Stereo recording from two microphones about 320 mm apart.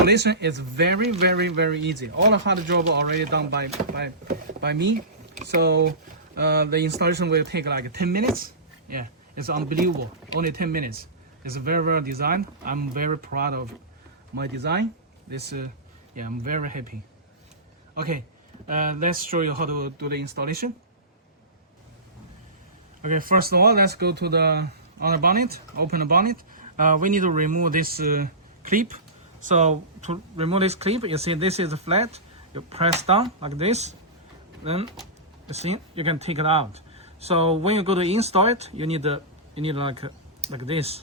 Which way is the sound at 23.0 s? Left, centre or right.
Right.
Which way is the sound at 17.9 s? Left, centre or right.
Right.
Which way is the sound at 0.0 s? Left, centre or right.
Right.